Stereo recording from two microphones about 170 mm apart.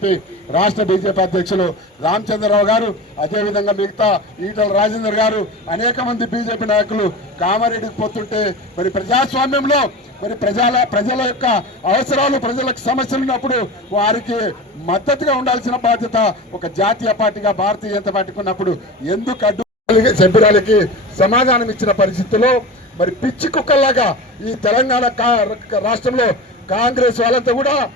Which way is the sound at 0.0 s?
35° left (ahead or behind).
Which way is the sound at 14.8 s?
40° left (ahead or behind).